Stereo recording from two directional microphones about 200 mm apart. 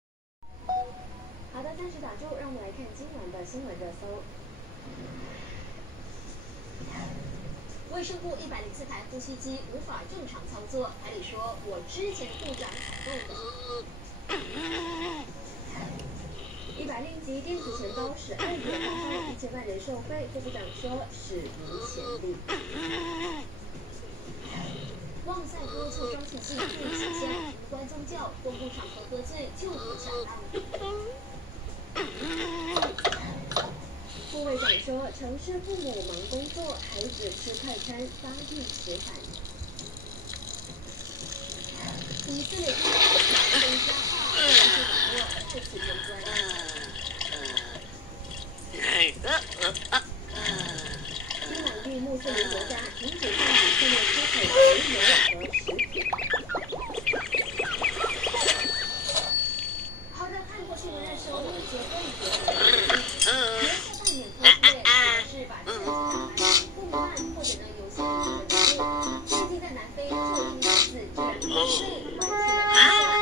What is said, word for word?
好的，暂时打住，让我们来看今晚的新闻热搜。卫生部一百零四台呼吸机无法正常操作，台里说我之前的部长采购的。一百零级电子钱包十二月发烧，一千万人受惠，副部长说史无前例。旺赛哥凑装起戏最起香，无关宗教，公共场合喝醉就不恰当。副会长说，城市父母忙工作，孩子吃快餐，发育迟缓。以色列一百增加大数据网络，对此相关。伊朗与穆斯林国家停止向以色列出口石油和食品。好的，看过新闻的时候，我们结婚结婚年下半年是把自己打来不慢，或者呢有些人的服务。最近在南非就一名男子居然免费还起了。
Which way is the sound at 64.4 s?
5° left (ahead or behind).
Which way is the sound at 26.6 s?
5° left (ahead or behind).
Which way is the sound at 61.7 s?
20° right (ahead or behind).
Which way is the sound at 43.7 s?
20° right (ahead or behind).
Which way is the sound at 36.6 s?
20° right (ahead or behind).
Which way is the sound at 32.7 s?
20° right (ahead or behind).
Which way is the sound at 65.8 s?
15° right (ahead or behind).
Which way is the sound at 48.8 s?
5° left (ahead or behind).